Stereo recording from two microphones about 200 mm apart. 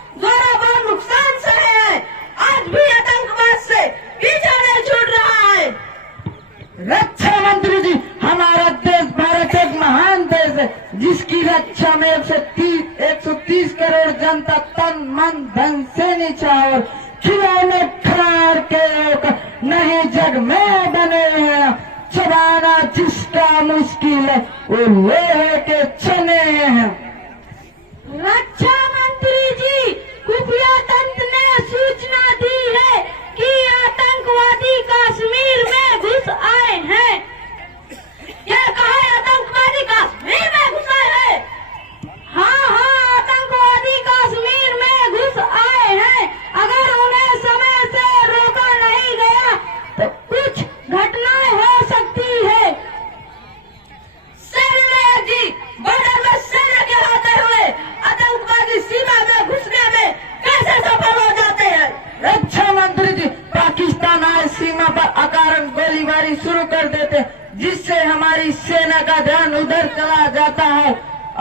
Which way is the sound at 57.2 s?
10° right (ahead or behind).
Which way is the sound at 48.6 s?
10° right (ahead or behind).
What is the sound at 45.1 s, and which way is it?
Wail, 10° right (ahead or behind).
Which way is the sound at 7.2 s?
5° right (ahead or behind).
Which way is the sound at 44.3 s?
10° right (ahead or behind).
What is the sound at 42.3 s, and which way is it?
Wail, 10° right (ahead or behind).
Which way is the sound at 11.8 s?
10° right (ahead or behind).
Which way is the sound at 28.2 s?
15° right (ahead or behind).